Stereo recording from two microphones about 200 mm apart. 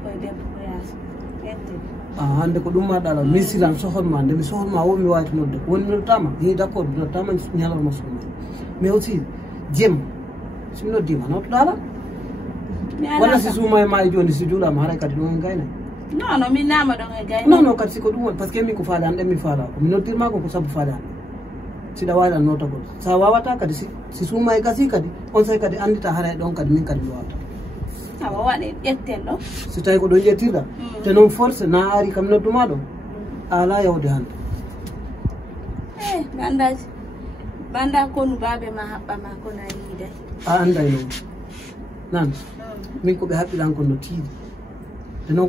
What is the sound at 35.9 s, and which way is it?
A woman's voice, centre (ahead or behind).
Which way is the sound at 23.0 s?
10° right (ahead or behind).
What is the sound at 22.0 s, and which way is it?
Speech, 15° right (ahead or behind).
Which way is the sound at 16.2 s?
Centre (ahead or behind).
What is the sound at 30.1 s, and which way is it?
A woman's voice, 15° right (ahead or behind).